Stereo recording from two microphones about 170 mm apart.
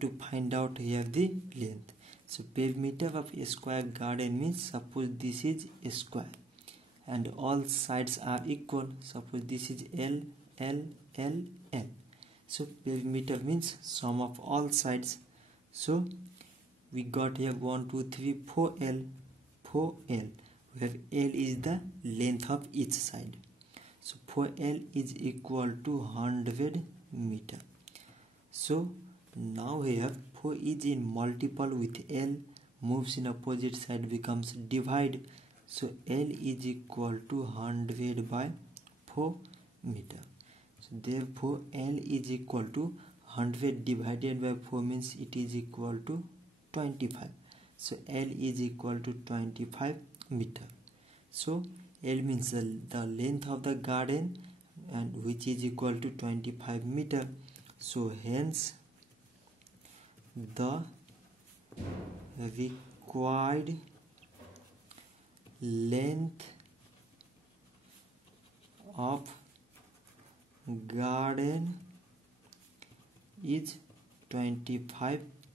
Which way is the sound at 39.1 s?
40° right (ahead or behind).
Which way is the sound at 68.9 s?
35° right (ahead or behind).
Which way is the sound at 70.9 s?
40° right (ahead or behind).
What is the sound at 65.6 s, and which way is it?
Speech, 45° right (ahead or behind).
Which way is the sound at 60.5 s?
35° right (ahead or behind).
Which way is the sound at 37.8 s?
40° right (ahead or behind).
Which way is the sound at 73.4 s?
35° right (ahead or behind).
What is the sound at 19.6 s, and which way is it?
Speech, 35° right (ahead or behind).